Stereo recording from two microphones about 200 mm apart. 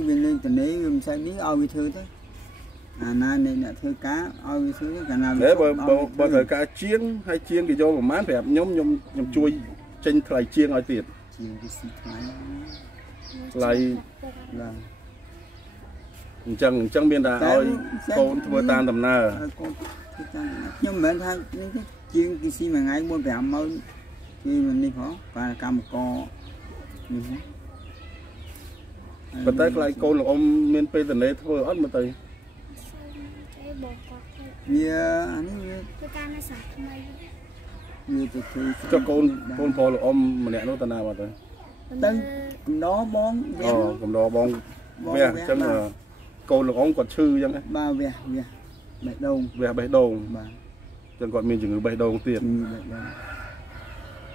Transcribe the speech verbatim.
bên lên từ đấy mình sẽ biết ao bị thứ thế à nay này là thưa cá ao bị thứ cả nào đấy bờ bờ bờ thời cá chiên hay chiên thì do một mát đẹp nhóm nhóm nhóm chui trên lại chiên ở tiền lại là chẳng chẳng biên đã ơi con thua tan tầm nào nhưng mà thay những cái chiên cái gì mà ngay mua bẻ mới khi mình đi khó và cả một con và tới lại cô là ông miền Tây từ đây thôi ớt mà tới cho con con phò là ông mà nè nó từ nào mà tới tới đó bón ờ còn đó bón về chắc là cô là ông còn chư chẳng đấy ba về về bể đầu về bể đầu chẳng còn mình chỉ người bể đầu tiền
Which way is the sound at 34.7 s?
20° left (ahead or behind).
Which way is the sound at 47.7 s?
20° left (ahead or behind).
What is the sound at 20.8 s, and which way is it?
Speech, 15° left (ahead or behind).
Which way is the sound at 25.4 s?
20° left (ahead or behind).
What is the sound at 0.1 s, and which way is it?
Speech, 20° left (ahead or behind).